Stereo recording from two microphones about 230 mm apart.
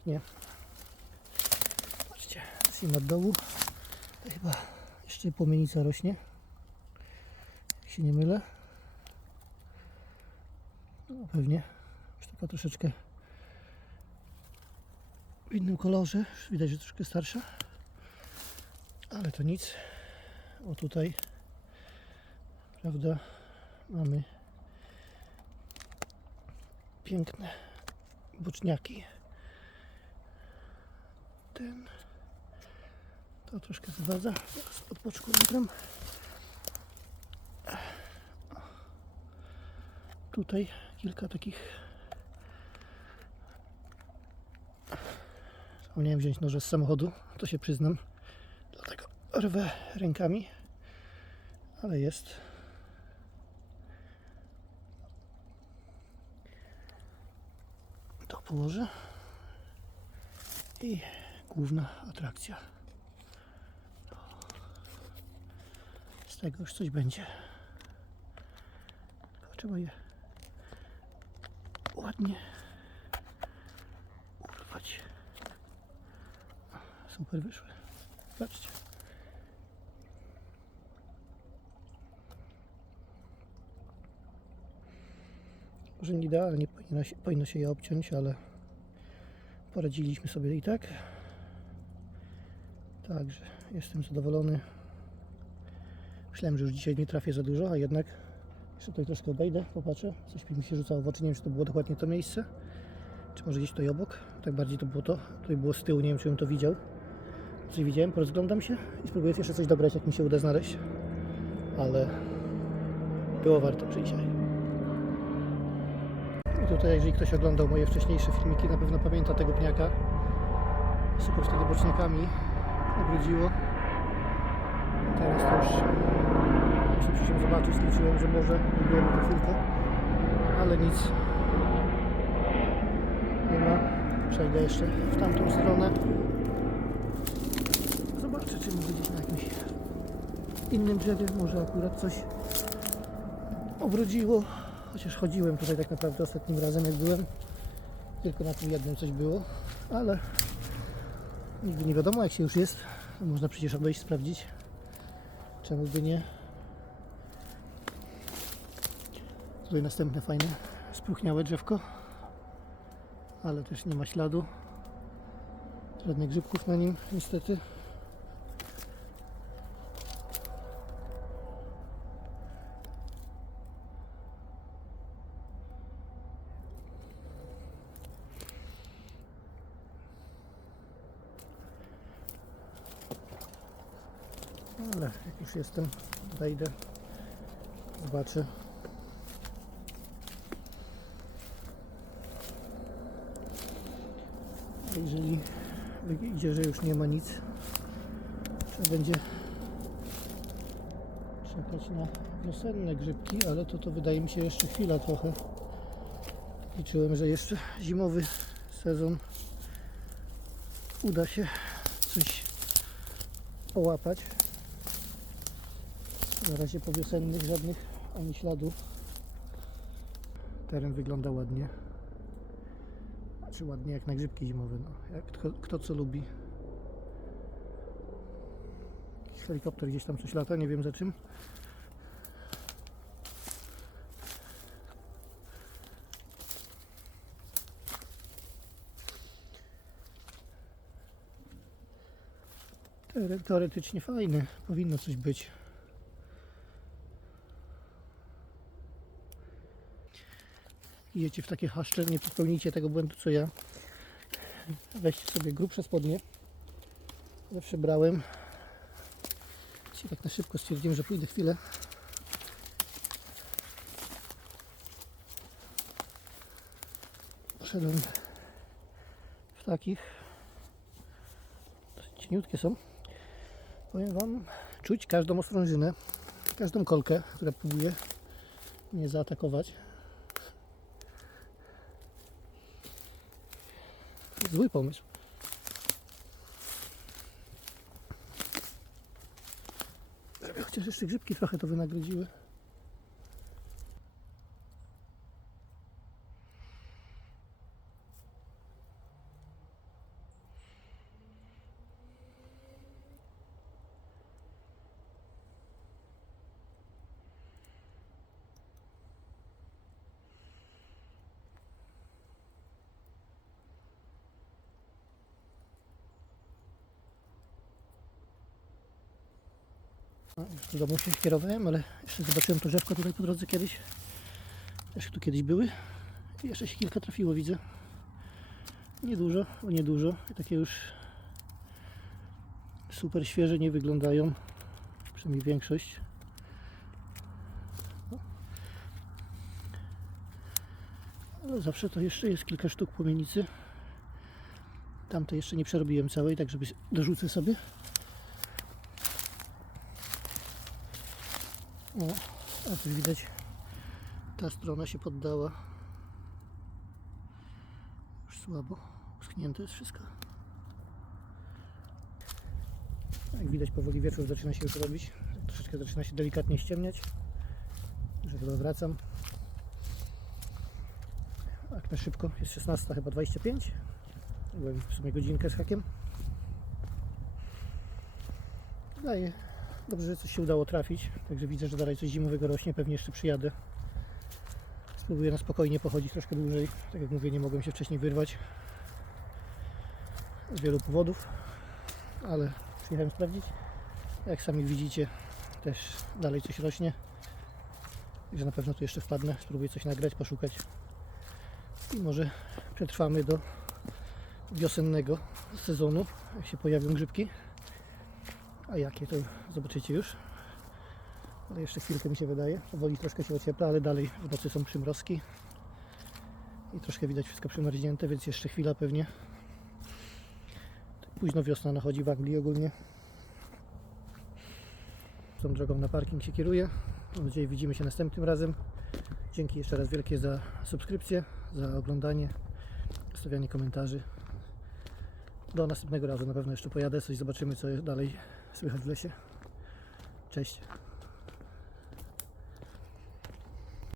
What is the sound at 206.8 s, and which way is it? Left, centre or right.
Speech, left.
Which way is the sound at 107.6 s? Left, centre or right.
Centre.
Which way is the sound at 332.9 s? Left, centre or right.
Centre.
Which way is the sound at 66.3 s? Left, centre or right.
Centre.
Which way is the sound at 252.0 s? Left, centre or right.
Centre.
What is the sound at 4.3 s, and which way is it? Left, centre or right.
Speech, centre.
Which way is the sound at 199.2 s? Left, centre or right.
Left.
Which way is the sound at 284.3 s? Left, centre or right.
Centre.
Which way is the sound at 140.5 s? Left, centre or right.
Centre.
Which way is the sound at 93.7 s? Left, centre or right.
Centre.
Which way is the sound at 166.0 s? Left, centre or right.
Centre.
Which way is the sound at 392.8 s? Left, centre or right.
Centre.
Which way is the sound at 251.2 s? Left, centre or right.
Centre.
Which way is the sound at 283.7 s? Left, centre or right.
Left.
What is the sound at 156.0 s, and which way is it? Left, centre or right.
Speech, left.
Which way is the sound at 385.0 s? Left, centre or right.
Centre.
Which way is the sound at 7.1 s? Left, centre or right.
Centre.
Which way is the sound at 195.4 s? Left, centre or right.
Centre.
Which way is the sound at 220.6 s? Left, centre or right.
Centre.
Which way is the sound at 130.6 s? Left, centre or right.
Centre.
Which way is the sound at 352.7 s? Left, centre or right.
Centre.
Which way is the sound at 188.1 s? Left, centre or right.
Centre.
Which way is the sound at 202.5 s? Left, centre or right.
Left.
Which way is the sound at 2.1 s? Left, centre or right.
Centre.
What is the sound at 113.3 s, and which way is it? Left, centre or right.
Speech, centre.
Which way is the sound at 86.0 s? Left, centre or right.
Centre.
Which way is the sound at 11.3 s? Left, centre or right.
Centre.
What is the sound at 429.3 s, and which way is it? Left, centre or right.
Speech, centre.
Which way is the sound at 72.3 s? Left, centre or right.
Centre.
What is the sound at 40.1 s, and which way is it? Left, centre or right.
Speech, centre.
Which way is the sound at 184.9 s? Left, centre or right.
Centre.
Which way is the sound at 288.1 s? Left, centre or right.
Centre.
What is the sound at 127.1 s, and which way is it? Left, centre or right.
Speech, centre.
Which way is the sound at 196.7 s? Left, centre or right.
Centre.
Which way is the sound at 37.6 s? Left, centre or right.
Centre.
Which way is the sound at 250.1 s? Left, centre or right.
Centre.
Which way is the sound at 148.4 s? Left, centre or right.
Centre.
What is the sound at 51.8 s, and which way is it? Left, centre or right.
Speech, centre.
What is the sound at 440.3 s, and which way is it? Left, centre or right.
Speech, centre.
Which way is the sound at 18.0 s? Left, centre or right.
Centre.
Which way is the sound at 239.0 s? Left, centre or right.
Centre.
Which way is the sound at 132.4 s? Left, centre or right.
Left.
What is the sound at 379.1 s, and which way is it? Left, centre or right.
Speech, centre.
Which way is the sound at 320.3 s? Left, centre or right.
Centre.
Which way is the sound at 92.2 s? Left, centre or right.
Centre.